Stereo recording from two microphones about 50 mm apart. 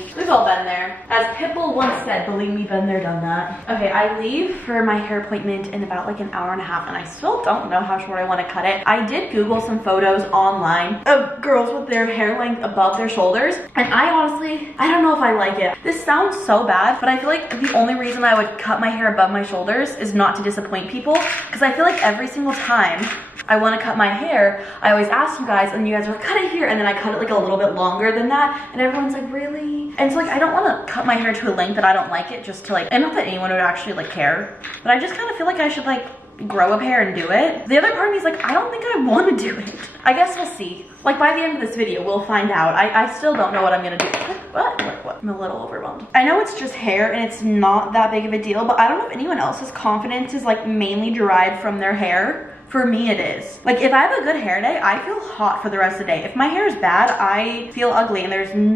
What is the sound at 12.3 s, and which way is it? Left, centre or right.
A woman's voice, centre.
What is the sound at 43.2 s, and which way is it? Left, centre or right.
A woman's voice, right.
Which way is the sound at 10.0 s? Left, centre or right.
Left.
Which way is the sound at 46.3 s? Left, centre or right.
Centre.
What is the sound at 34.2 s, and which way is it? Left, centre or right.
A woman's voice, centre.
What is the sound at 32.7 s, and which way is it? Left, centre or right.
A woman's voice, left.